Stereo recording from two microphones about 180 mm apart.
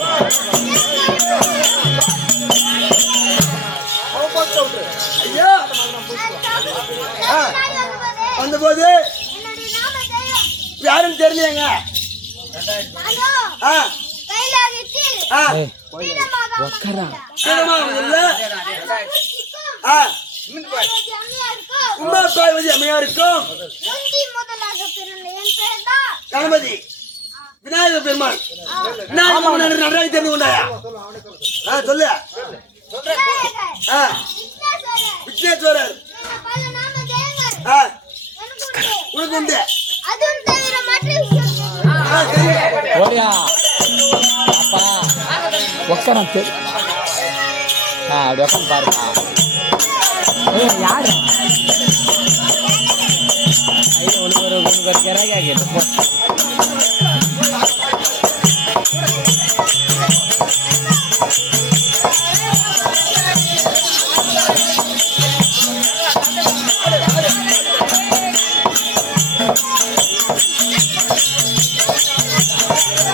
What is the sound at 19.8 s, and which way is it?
A man's voice, 10° left (ahead or behind).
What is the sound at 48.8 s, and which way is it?
Speech, 10° right (ahead or behind).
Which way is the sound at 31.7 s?
15° left (ahead or behind).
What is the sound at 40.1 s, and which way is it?
Music, centre (ahead or behind).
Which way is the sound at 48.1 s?
30° right (ahead or behind).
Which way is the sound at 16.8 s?
30° right (ahead or behind).